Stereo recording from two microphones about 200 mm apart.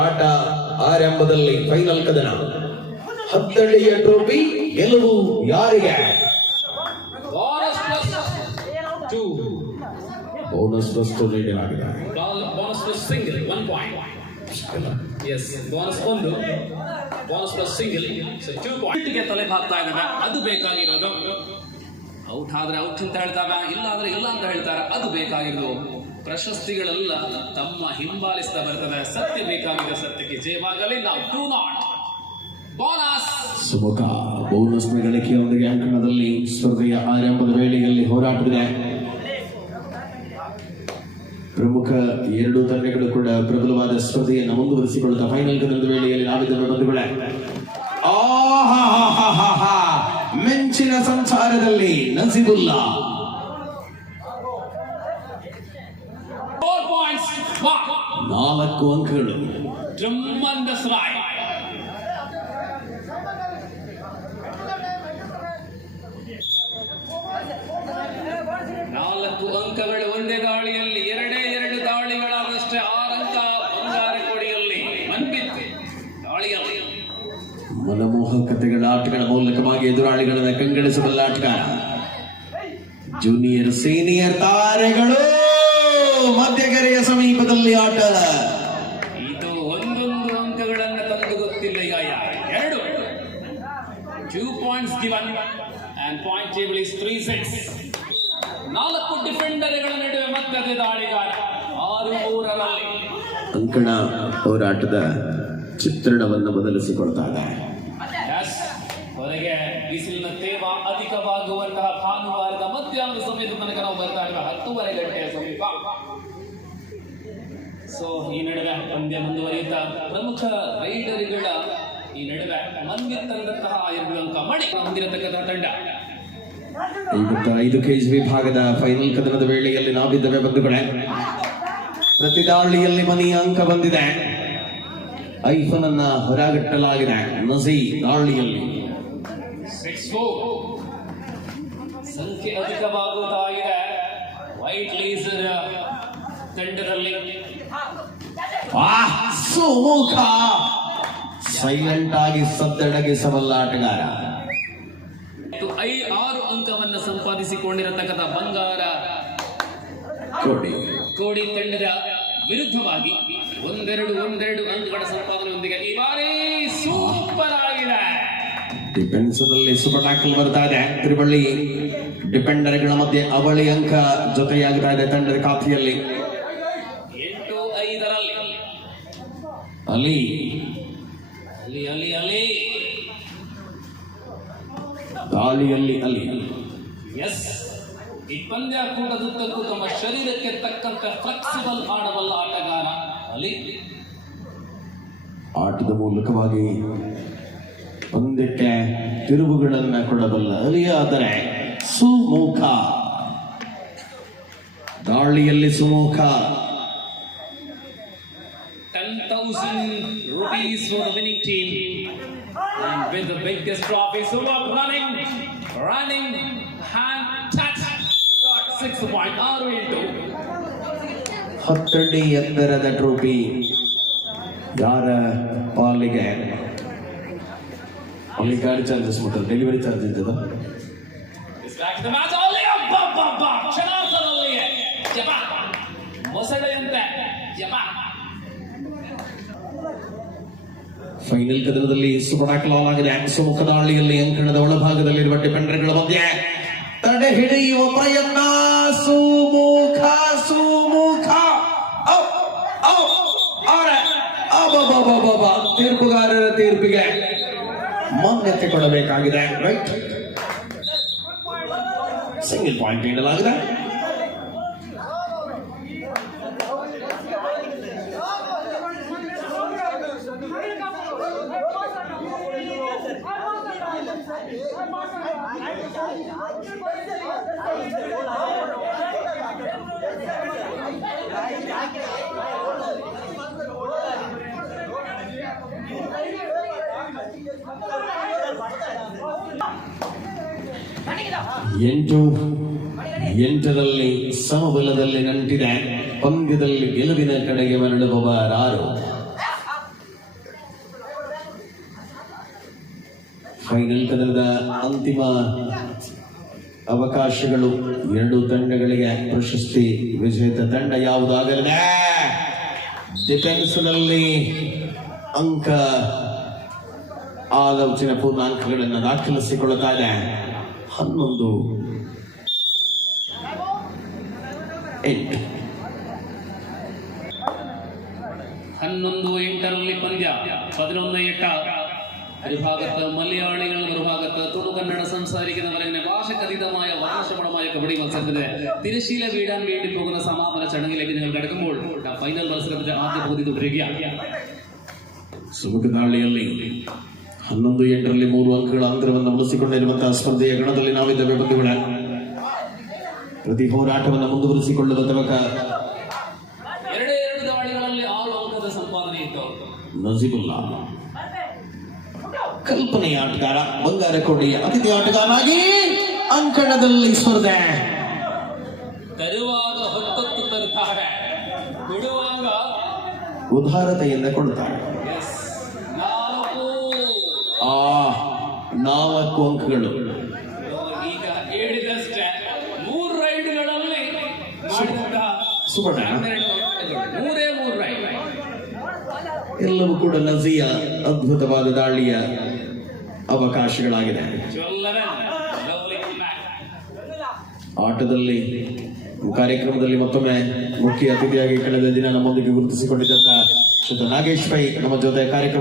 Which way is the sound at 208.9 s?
55° right (ahead or behind).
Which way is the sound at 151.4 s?
25° right (ahead or behind).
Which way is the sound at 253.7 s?
55° right (ahead or behind).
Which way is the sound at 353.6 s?
45° right (ahead or behind).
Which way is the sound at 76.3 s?
50° right (ahead or behind).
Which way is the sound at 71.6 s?
50° right (ahead or behind).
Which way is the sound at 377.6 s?
30° right (ahead or behind).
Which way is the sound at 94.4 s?
45° right (ahead or behind).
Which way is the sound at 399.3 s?
55° right (ahead or behind).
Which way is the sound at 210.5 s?
55° right (ahead or behind).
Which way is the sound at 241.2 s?
55° right (ahead or behind).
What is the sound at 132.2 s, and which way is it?
A man's voice, 45° right (ahead or behind).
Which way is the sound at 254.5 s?
55° right (ahead or behind).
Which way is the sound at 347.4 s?
55° right (ahead or behind).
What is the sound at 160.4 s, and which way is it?
A man's voice, 50° right (ahead or behind).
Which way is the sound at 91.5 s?
45° right (ahead or behind).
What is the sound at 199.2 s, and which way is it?
A man's voice, 30° right (ahead or behind).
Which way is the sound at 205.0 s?
55° right (ahead or behind).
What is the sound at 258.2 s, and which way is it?
A man's voice, 45° right (ahead or behind).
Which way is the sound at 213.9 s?
50° right (ahead or behind).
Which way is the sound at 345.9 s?
55° right (ahead or behind).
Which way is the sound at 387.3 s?
50° right (ahead or behind).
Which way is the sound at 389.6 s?
55° right (ahead or behind).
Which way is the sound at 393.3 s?
55° right (ahead or behind).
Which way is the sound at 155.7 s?
45° right (ahead or behind).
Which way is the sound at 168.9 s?
50° right (ahead or behind).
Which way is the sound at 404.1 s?
45° right (ahead or behind).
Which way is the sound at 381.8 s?
40° right (ahead or behind).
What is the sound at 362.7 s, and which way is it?
A man's voice, 30° right (ahead or behind).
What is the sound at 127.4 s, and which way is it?
A man's voice, 55° right (ahead or behind).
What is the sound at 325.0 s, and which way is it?
A man's voice, 35° right (ahead or behind).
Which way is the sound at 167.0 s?
50° right (ahead or behind).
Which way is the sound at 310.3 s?
30° right (ahead or behind).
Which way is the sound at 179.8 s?
25° right (ahead or behind).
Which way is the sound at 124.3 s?
50° right (ahead or behind).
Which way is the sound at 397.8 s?
55° right (ahead or behind).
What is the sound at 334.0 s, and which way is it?
A man's voice, 55° right (ahead or behind).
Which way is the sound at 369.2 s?
30° right (ahead or behind).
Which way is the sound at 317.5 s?
35° right (ahead or behind).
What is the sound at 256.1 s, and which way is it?
A man's voice, 55° right (ahead or behind).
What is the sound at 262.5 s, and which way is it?
A man's voice, 45° right (ahead or behind).